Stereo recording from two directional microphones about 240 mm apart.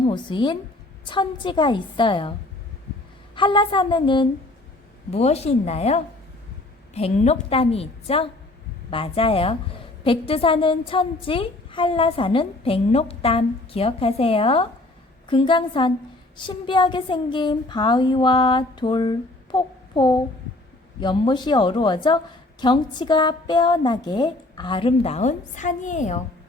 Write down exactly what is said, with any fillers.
호수인 천지가 있어요. 한라산에는 무엇이 있나요? 백록담이 있죠? 맞아요. 백두산은 천지, 한라산은 백록담. 기억하세요. 금강산, 신비하게 생긴 바위와 돌, 폭포, 연못이 어루어져 경치가 빼어나게 아름다운 산이에요.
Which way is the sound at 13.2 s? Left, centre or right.
Left.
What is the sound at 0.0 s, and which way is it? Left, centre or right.
A woman's voice, centre.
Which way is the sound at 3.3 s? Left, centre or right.
Centre.